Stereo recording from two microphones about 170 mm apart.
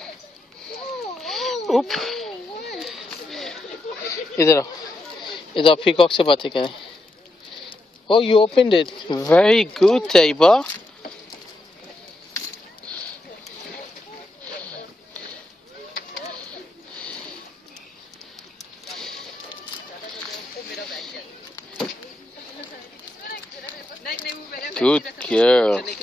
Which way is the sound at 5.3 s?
30° left (ahead or behind).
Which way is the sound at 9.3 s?
5° left (ahead or behind).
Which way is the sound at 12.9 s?
5° left (ahead or behind).